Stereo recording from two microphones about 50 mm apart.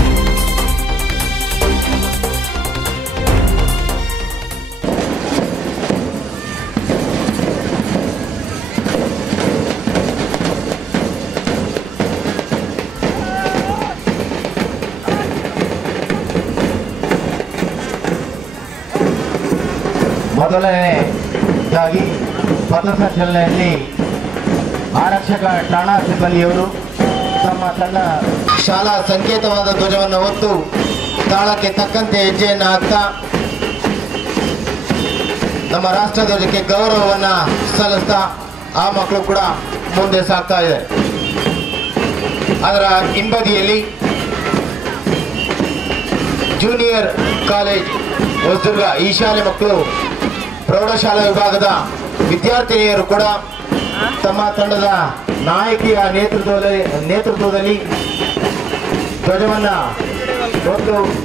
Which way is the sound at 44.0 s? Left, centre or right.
Centre.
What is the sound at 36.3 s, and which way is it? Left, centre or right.
A man's voice, right.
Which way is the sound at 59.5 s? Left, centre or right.
Centre.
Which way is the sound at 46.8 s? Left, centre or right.
Right.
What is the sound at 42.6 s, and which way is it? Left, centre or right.
Speech, right.